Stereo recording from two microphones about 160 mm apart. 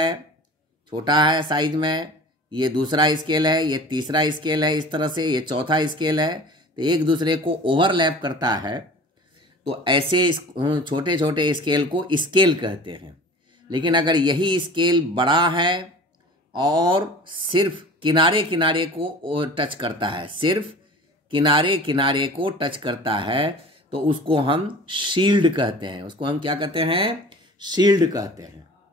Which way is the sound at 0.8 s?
30° right (ahead or behind).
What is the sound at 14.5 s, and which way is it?
Speech, 30° right (ahead or behind).